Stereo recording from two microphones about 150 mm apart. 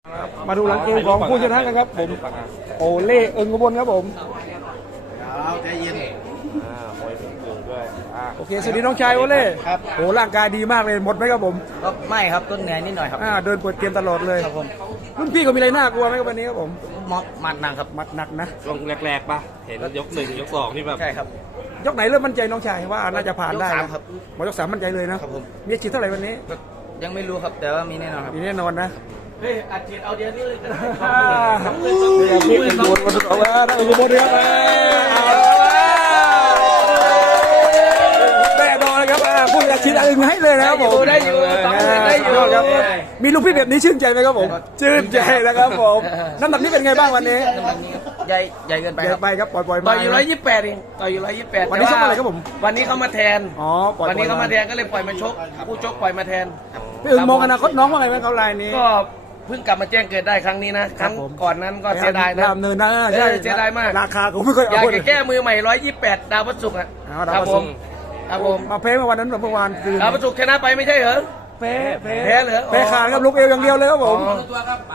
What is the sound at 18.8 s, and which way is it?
Speech, 10° left (ahead or behind).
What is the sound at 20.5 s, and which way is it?
Speech, 5° right (ahead or behind).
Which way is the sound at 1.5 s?
35° left (ahead or behind).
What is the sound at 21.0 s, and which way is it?
A man's voice, 10° left (ahead or behind).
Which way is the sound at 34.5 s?
40° left (ahead or behind).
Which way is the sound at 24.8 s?
20° left (ahead or behind).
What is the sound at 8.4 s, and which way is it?
A man's voice, 25° left (ahead or behind).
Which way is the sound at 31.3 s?
15° left (ahead or behind).